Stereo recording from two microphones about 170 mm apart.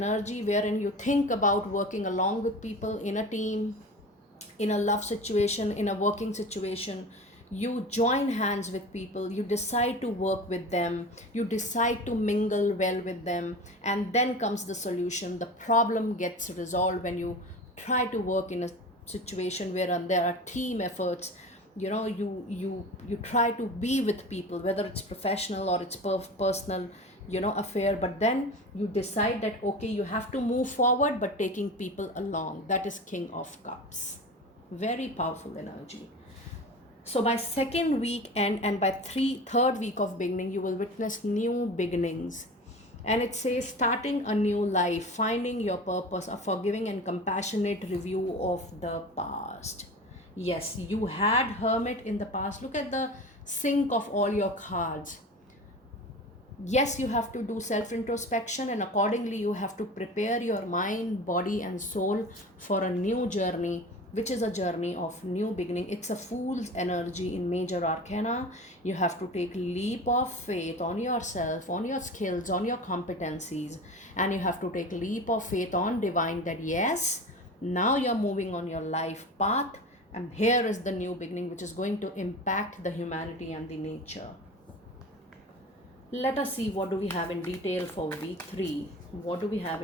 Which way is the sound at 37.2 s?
35° left (ahead or behind).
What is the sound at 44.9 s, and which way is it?
A woman's voice, 45° left (ahead or behind).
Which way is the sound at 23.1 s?
45° left (ahead or behind).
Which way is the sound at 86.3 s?
35° left (ahead or behind).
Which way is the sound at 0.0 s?
40° left (ahead or behind).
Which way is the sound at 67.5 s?
45° left (ahead or behind).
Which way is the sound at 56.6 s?
45° left (ahead or behind).